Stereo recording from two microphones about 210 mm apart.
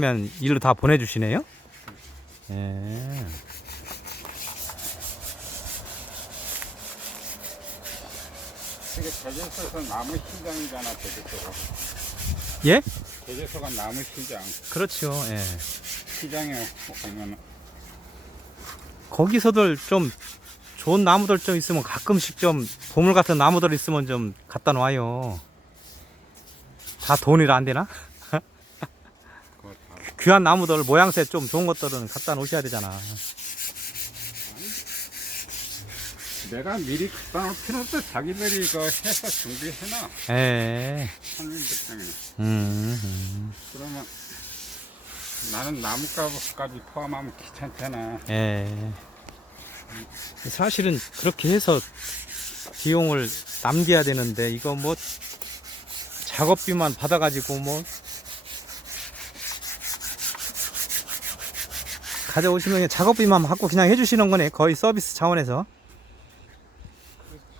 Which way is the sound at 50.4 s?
40° left (ahead or behind).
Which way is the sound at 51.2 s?
25° left (ahead or behind).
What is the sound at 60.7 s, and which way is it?
Rub, 5° right (ahead or behind).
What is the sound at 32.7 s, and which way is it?
Rub, 20° right (ahead or behind).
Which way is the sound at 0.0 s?
5° left (ahead or behind).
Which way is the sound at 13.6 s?
10° right (ahead or behind).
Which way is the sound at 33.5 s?
45° left (ahead or behind).